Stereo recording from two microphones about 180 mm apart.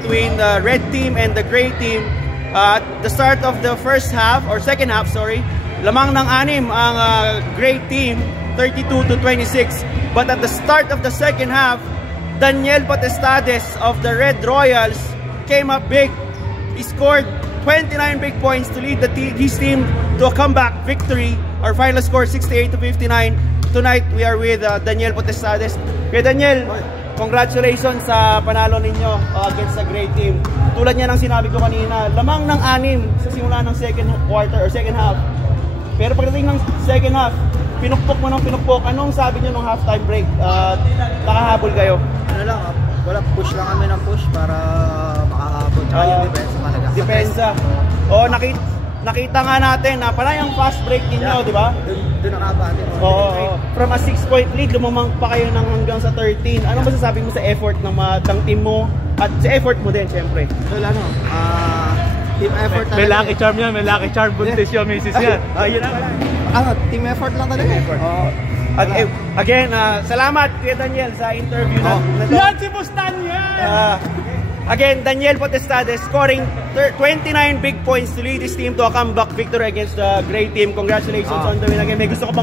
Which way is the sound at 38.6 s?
5° right (ahead or behind).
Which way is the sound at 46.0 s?
20° right (ahead or behind).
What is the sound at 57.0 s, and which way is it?
Speech, 10° right (ahead or behind).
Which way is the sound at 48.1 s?
15° right (ahead or behind).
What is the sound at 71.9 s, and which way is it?
A man's voice, centre (ahead or behind).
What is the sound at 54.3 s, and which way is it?
Speech, centre (ahead or behind).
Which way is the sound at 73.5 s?
15° right (ahead or behind).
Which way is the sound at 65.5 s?
15° right (ahead or behind).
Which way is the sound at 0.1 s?
5° left (ahead or behind).